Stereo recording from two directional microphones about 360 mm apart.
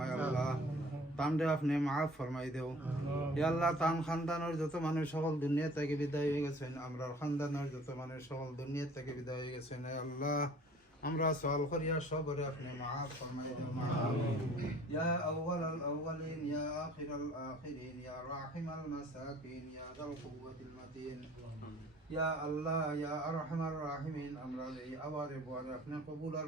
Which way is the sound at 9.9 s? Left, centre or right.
Left.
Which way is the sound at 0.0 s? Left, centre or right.
Centre.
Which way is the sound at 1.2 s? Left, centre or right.
Centre.